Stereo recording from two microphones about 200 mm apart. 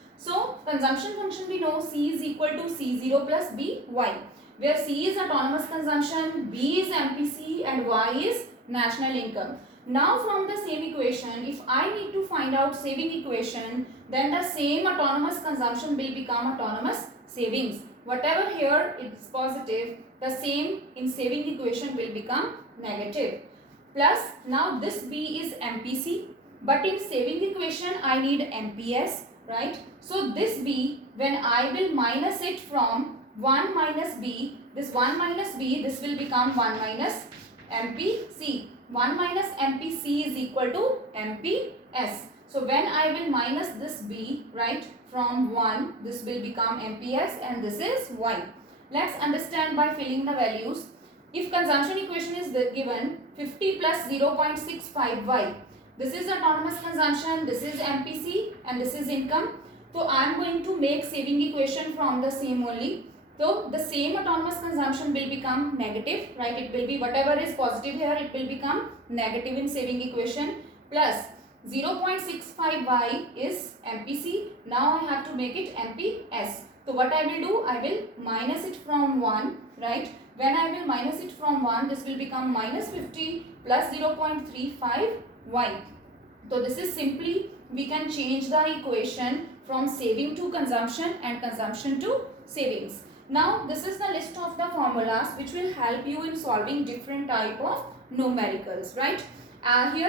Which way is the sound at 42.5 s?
25° right (ahead or behind).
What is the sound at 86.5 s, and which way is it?
A woman's voice, 25° right (ahead or behind).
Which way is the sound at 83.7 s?
25° right (ahead or behind).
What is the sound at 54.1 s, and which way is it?
A woman's voice, 25° right (ahead or behind).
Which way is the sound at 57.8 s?
25° right (ahead or behind).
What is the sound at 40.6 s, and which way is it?
A woman's voice, 30° right (ahead or behind).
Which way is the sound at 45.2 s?
25° right (ahead or behind).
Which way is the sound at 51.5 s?
25° right (ahead or behind).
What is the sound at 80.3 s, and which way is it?
A woman's voice, 25° right (ahead or behind).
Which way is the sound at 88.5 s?
25° right (ahead or behind).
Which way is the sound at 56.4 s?
25° right (ahead or behind).